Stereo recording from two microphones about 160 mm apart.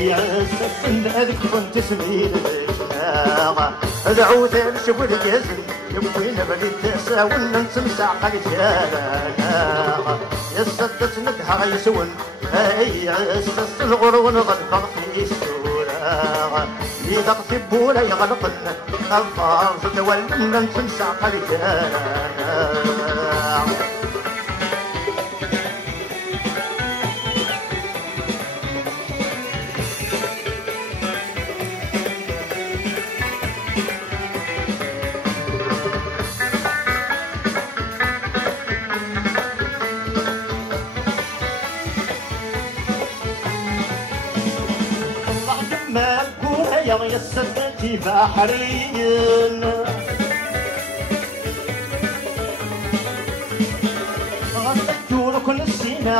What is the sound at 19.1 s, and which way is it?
Music, 20° right (ahead or behind).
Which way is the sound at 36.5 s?
15° right (ahead or behind).